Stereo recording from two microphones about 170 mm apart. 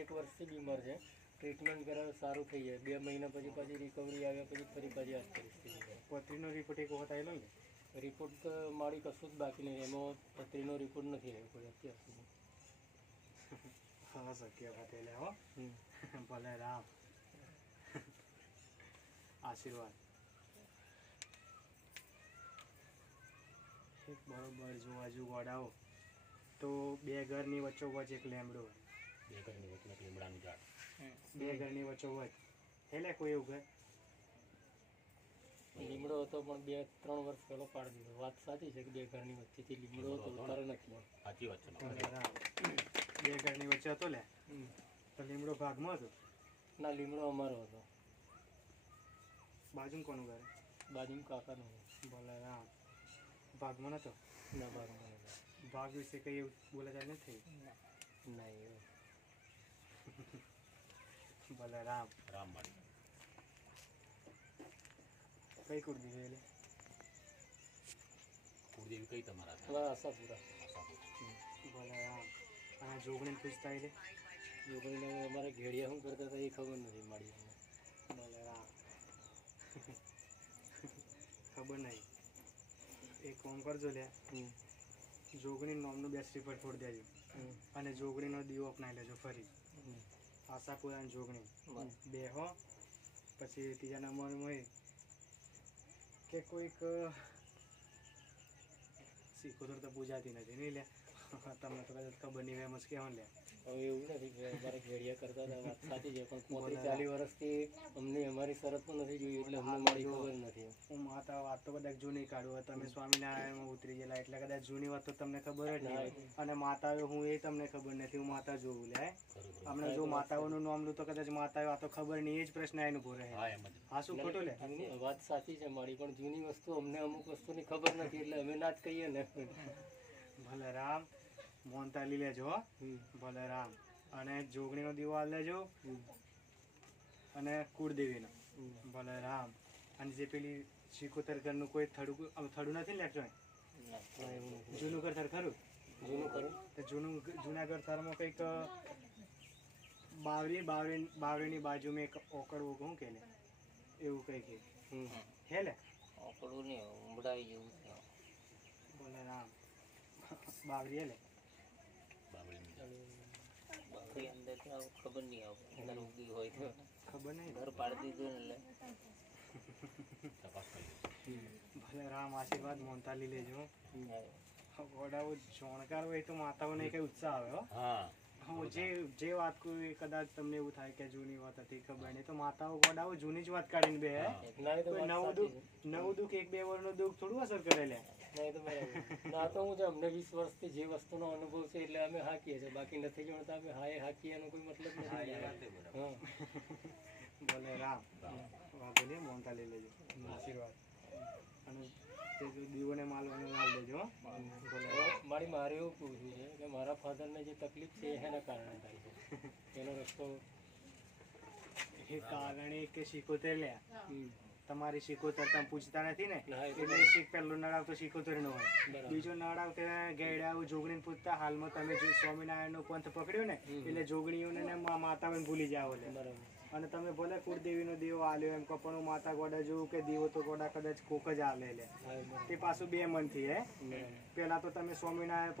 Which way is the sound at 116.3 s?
20° left (ahead or behind).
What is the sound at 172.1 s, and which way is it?
Speech, centre (ahead or behind).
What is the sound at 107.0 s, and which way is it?
Speech, 15° right (ahead or behind).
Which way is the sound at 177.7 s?
15° right (ahead or behind).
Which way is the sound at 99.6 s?
Centre (ahead or behind).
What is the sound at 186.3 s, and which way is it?
Speech, 25° left (ahead or behind).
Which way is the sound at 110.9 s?
25° left (ahead or behind).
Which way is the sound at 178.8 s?
5° left (ahead or behind).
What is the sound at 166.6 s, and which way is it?
Speech, 35° right (ahead or behind).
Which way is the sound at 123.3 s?
5° right (ahead or behind).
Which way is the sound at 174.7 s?
Centre (ahead or behind).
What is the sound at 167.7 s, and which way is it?
A man's voice, 20° right (ahead or behind).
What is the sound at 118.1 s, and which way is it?
Speech, 60° left (ahead or behind).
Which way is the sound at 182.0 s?
10° left (ahead or behind).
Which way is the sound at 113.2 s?
10° left (ahead or behind).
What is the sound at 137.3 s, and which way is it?
Speech, centre (ahead or behind).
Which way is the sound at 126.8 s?
10° right (ahead or behind).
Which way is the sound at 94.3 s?
45° left (ahead or behind).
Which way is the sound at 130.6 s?
Centre (ahead or behind).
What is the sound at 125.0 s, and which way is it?
Speech, 40° right (ahead or behind).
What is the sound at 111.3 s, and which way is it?
Speech, 10° left (ahead or behind).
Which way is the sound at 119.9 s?
15° left (ahead or behind).